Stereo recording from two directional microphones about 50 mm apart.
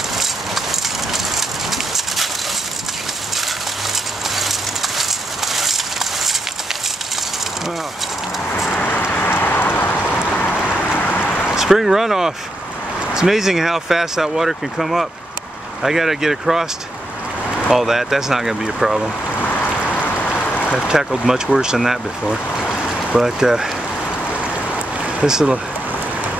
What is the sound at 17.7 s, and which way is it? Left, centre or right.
Speech, centre.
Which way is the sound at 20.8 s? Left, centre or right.
Centre.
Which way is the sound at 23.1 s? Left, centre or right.
Centre.